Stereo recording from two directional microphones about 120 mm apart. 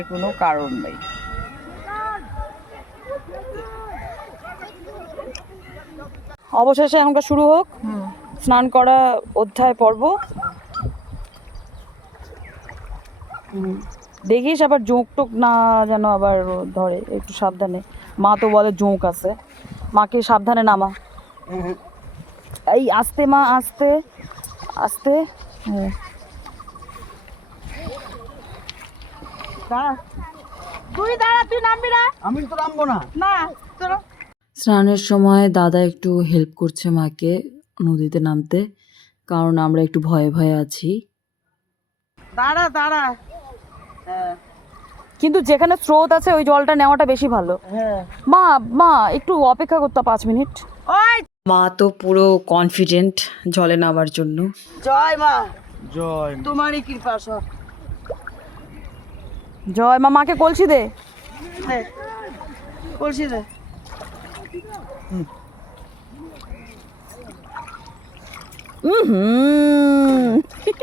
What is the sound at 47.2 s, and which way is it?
Speech, 20° right (ahead or behind).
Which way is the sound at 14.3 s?
55° right (ahead or behind).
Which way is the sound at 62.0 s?
20° left (ahead or behind).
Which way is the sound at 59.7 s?
15° right (ahead or behind).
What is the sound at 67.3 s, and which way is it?
Trickle, 15° left (ahead or behind).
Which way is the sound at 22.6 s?
30° right (ahead or behind).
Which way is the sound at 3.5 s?
25° left (ahead or behind).